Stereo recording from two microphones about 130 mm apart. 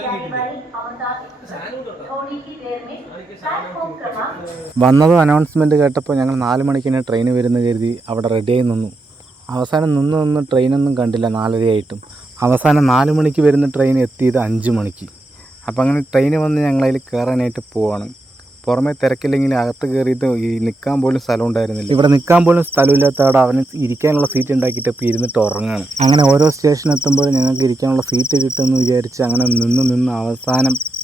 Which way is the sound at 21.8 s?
40° right (ahead or behind).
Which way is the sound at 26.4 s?
25° right (ahead or behind).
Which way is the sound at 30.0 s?
5° right (ahead or behind).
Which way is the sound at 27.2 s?
30° right (ahead or behind).